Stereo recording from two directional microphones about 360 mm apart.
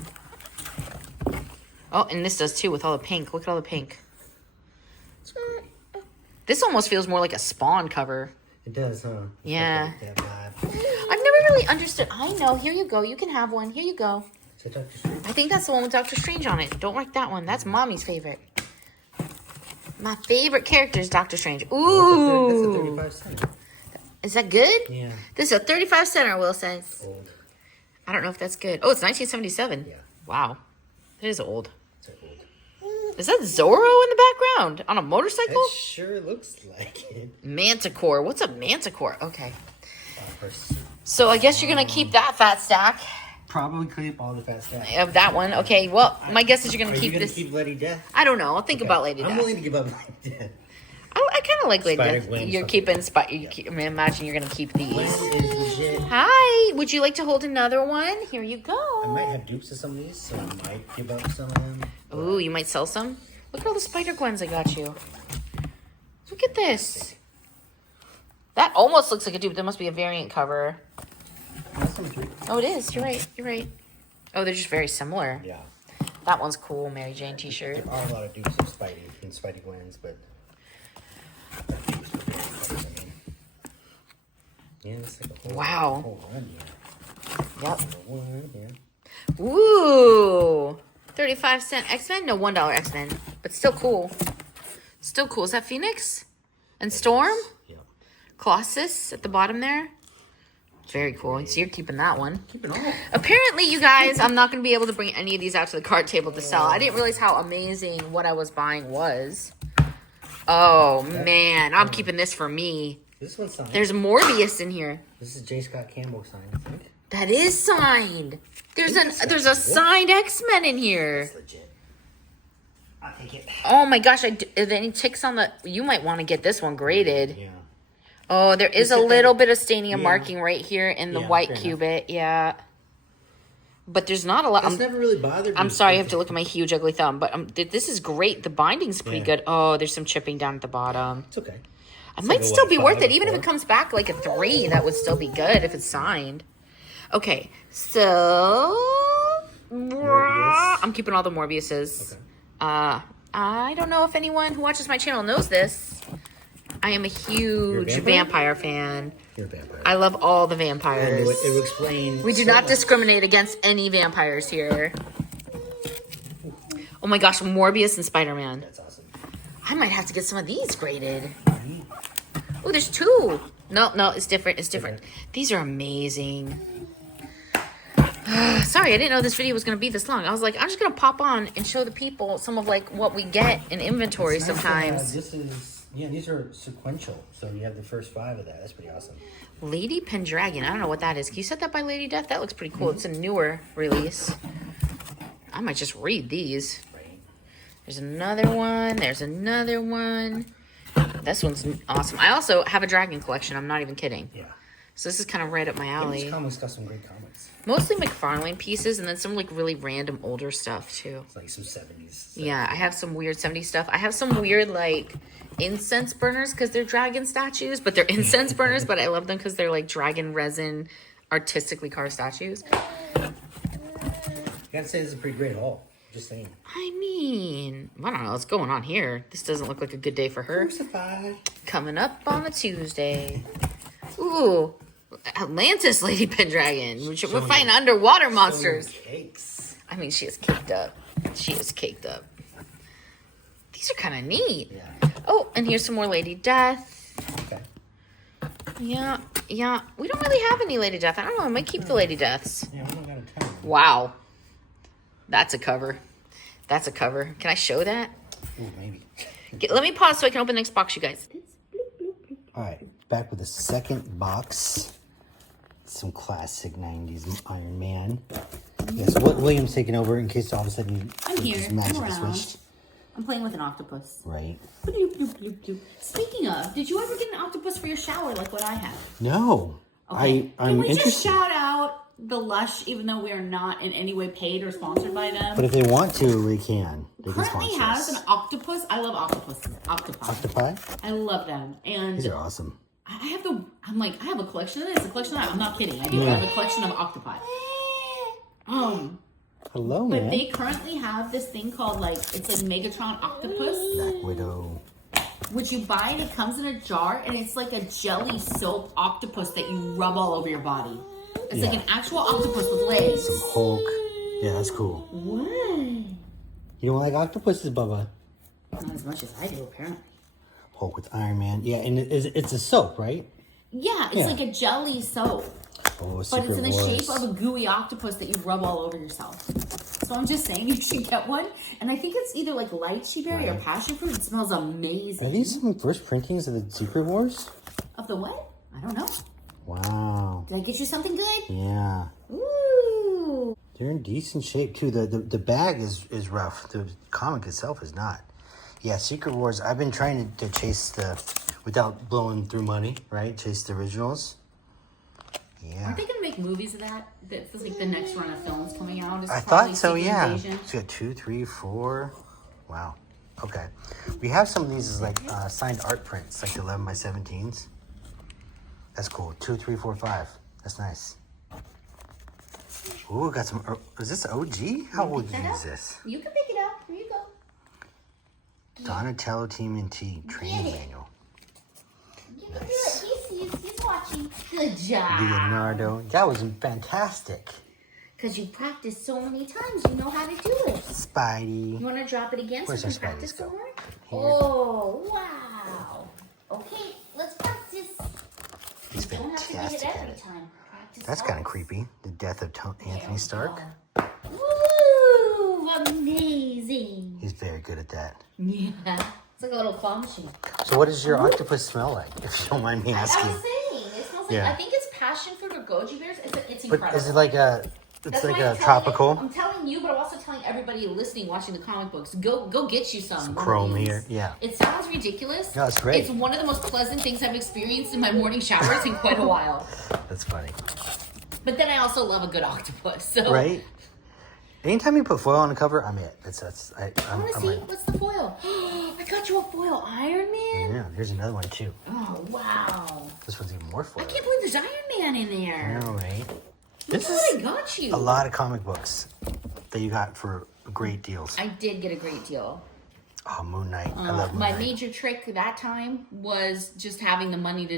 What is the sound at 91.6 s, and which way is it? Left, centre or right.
Speech, centre.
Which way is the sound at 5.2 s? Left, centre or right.
Right.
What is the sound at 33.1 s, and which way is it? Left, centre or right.
Speech, centre.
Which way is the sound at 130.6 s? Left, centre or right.
Right.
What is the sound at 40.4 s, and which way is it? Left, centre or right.
Speech, right.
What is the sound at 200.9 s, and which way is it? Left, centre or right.
Wild animals, centre.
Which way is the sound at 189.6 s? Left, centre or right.
Centre.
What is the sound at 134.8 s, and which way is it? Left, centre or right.
Speech, right.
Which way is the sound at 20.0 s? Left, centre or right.
Centre.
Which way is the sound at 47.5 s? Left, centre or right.
Right.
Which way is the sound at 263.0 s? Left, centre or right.
Centre.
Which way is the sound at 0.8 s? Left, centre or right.
Centre.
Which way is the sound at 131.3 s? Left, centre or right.
Centre.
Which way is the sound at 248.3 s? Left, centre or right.
Centre.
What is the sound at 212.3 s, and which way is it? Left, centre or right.
A woman's voice, centre.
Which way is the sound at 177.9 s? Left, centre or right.
Centre.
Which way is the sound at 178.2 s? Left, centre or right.
Centre.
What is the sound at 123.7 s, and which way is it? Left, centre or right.
Speech, centre.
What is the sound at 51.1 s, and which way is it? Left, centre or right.
A woman's voice, centre.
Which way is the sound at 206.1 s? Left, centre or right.
Right.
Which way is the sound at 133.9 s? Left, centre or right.
Centre.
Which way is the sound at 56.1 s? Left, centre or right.
Centre.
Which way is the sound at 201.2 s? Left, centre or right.
Centre.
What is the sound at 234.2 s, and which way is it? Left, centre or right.
Speech, centre.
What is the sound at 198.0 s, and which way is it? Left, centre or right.
A woman's voice, centre.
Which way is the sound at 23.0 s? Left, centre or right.
Right.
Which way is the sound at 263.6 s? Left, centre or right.
Centre.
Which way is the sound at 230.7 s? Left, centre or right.
Right.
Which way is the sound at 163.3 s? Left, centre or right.
Right.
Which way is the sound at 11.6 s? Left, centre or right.
Centre.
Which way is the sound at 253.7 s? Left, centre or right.
Centre.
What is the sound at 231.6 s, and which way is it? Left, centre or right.
Speech, centre.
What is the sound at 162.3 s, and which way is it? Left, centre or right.
A woman's voice, centre.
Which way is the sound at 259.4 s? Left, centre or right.
Centre.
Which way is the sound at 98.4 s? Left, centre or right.
Centre.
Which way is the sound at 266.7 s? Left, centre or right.
Centre.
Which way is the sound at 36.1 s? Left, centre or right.
Right.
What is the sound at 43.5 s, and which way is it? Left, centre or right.
Speech, centre.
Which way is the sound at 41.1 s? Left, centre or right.
Centre.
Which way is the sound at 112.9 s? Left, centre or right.
Right.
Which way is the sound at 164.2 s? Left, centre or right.
Right.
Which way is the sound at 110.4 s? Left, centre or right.
Centre.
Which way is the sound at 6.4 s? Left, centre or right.
Centre.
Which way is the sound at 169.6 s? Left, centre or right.
Centre.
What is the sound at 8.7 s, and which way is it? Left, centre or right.
Speech, right.